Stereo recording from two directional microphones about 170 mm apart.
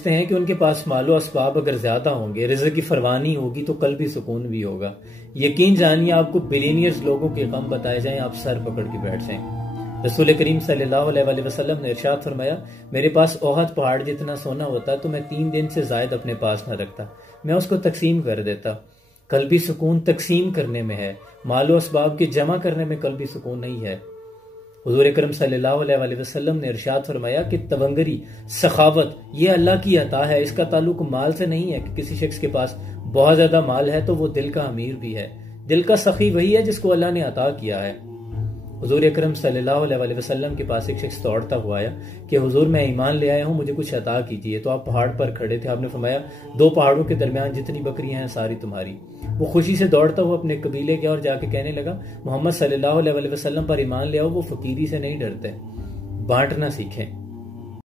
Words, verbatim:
हैं कि उनके पास मालो असबाब अगर ज्यादा होंगे, रिज़्क़ की फरवानी होगी तो कल भी सुकून भी होगा। यकीन जानिए, आपको बिलियनियर्स लोगों के गम बताए जाएं, आप सर पकड़ के बैठ जाएं। रसूल करीम सल्लल्लाहु अलैहि वसल्लम ने इरशाद फरमाया, मेरे पास ओहद पहाड़ जितना सोना होता तो मैं तीन दिन से जायद अपने पास न रखता, मैं उसको तकसीम कर देता। कल भी सुकून तकसीम करने में है, मालो असबाब के जमा करने में कल भी सुकून नहीं है। हुजूर अकरम सल्लल्लाहु अलैहि वसल्लम ने इरशाद फरमाया कि तवंगरी, सखावत, ये अल्लाह की अता है। इसका ताल्लुक माल से नहीं है कि किसी शख्स के पास बहुत ज्यादा माल है तो वो दिल का अमीर भी है। दिल का सखी वही है जिसको अल्लाह ने अता किया है। हुजूर अकरम सल्लल्लाहु अलैहि वसल्लम के पास एक शख्स दौड़ता हुआ आया कि हुजूर मैं ईमान ले आया हूँ, मुझे कुछ अता कीजिए। तो आप पहाड़ पर खड़े थे, आपने फरमाया दो पहाड़ों के दरमियान जितनी बकरियां हैं सारी तुम्हारी। वो खुशी से दौड़ता हुआ अपने कबीले गया और जाके कहने लगा, मोहम्मद सल्लल्लाहु अलैहि वसल्लम पर ईमान ले आओ, वो फकीरी से नहीं डरते, बांटना सीखें।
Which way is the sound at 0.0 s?
15° left (ahead or behind).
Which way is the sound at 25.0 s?
15° left (ahead or behind).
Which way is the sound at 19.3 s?
20° left (ahead or behind).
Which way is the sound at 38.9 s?
15° left (ahead or behind).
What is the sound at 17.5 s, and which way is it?
A man's voice, 15° left (ahead or behind).